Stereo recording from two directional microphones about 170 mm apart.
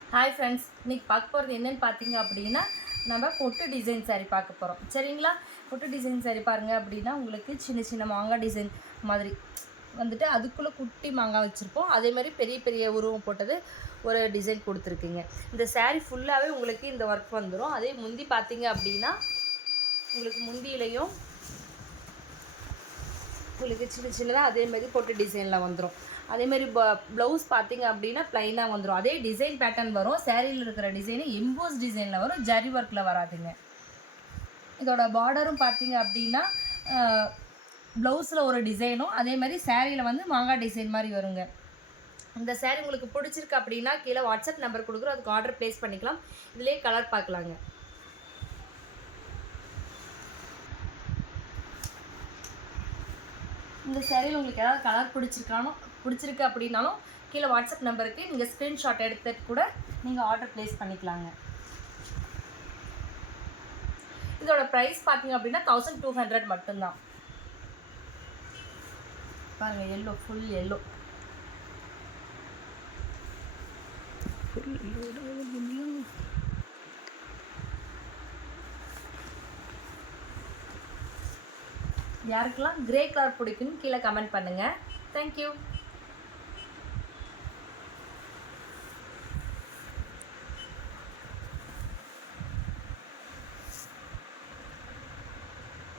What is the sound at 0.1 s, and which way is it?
A woman's voice, 30° right (ahead or behind).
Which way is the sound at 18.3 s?
5° right (ahead or behind).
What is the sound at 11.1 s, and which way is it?
A woman's voice, 30° right (ahead or behind).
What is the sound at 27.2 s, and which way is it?
A woman's voice, 15° right (ahead or behind).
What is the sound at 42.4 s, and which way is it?
A woman's voice, 10° right (ahead or behind).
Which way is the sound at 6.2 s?
30° right (ahead or behind).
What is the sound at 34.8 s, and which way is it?
A woman's voice, 20° right (ahead or behind).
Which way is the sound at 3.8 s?
30° right (ahead or behind).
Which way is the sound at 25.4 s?
25° right (ahead or behind).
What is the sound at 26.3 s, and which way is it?
A man's voice, 40° right (ahead or behind).